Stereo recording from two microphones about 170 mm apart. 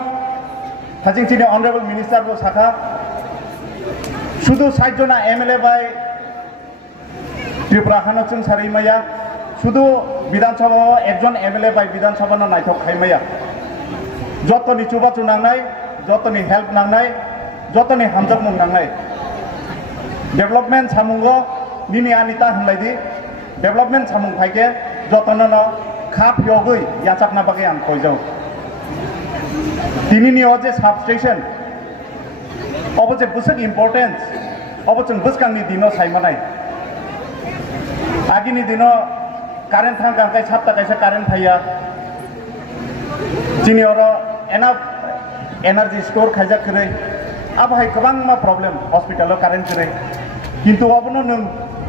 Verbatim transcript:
थाचिंचिनि honourable minister को शाखा शुद्ध साइड जना एमएलए बाय त्रिपुरा हानोचन सारिमाया शुद्ध विधानसभा एक जन एमएलए बाय विधानसभा ना नायथक खाइमाया जतनी चुबाचु नांनाय जतनी हेल्प नांनाय जतनी हामजक मुं नांनाय डेवलपमेंट सामुंगो निनि अनिता होनलायदि डेवलपमेंट सामुं फाइके जतननो खाप योगै याचाकना बागै आं कयजौ दिनैनि जे सबस्टेशन अबजे बुसक इम्पोर्टेंस अबजों बुसकांनि दिनो सायमानाय आगिनि दिनो कारेन्ट थांगांखाय सातटा कायसा कारेन्ट थाया दिनै अर एनाफ एनार्जी स्टोर खायजाखै आबहाय गोबां मा प्रब्लेम हस्पिटालाव कारेन्ट गै किन्तु अबनो नों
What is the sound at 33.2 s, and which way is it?
A man's voice, 30° left (ahead or behind).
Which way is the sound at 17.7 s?
30° left (ahead or behind).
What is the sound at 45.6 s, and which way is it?
A man's voice, 30° left (ahead or behind).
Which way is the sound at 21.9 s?
30° left (ahead or behind).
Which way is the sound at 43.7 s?
30° left (ahead or behind).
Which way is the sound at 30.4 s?
30° left (ahead or behind).